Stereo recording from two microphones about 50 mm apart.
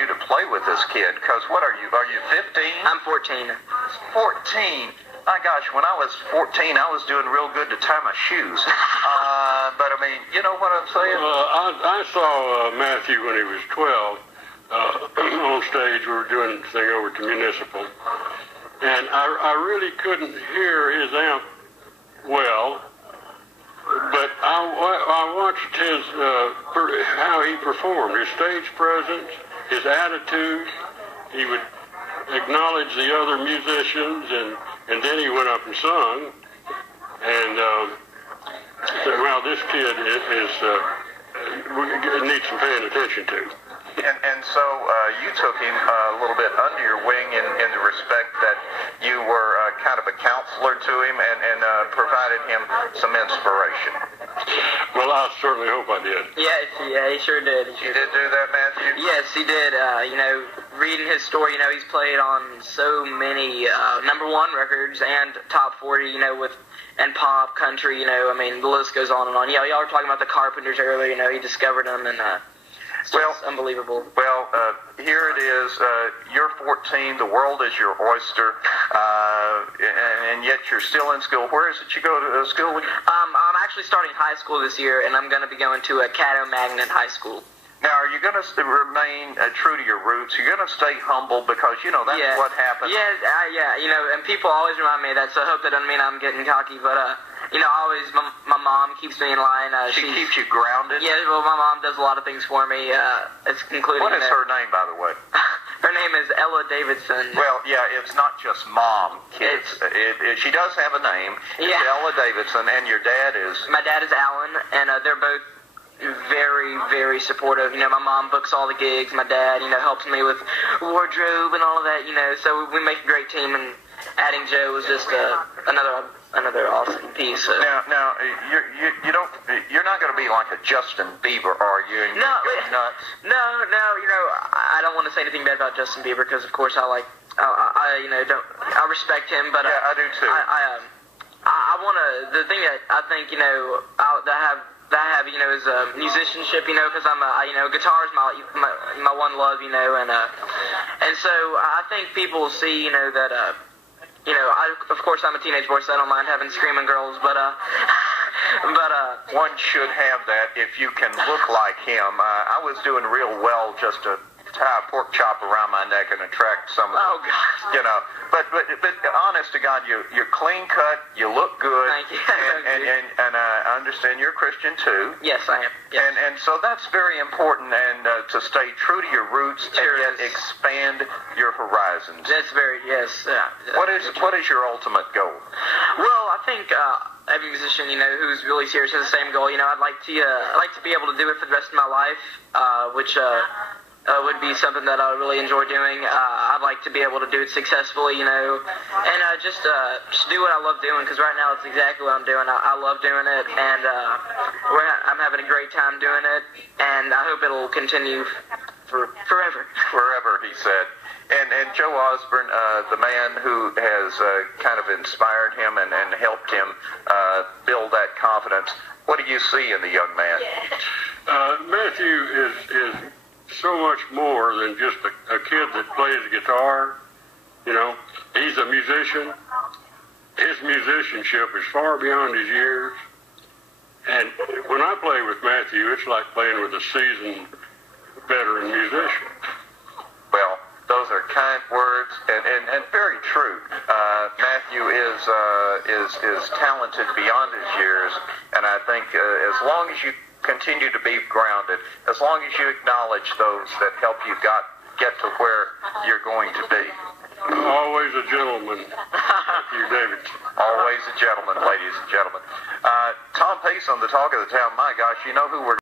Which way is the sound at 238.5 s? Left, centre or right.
Right.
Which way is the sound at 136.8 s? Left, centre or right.
Centre.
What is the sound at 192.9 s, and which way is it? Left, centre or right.
Speech, right.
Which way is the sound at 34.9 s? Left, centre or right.
Right.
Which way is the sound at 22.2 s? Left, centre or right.
Right.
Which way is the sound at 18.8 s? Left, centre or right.
Right.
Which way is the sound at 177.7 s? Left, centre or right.
Right.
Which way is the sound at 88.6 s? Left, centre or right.
Centre.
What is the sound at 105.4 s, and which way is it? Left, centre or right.
Radio, right.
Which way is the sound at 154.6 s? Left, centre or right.
Right.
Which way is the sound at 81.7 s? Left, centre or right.
Right.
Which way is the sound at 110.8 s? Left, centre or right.
Right.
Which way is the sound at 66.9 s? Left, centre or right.
Centre.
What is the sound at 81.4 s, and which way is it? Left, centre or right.
Speech, centre.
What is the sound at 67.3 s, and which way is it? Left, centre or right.
Speech, centre.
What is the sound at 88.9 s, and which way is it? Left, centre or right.
A man's voice, centre.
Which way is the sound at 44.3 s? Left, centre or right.
Right.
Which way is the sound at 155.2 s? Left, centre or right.
Right.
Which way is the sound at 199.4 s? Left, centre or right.
Right.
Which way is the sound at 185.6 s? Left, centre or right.
Right.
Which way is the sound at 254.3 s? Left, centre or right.
Right.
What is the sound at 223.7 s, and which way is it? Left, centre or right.
Speech, centre.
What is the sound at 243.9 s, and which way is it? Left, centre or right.
Speech, centre.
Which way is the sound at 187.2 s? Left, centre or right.
Right.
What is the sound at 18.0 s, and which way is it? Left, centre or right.
Radio, centre.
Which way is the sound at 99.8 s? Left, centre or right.
Right.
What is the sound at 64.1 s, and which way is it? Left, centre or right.
A man's voice, centre.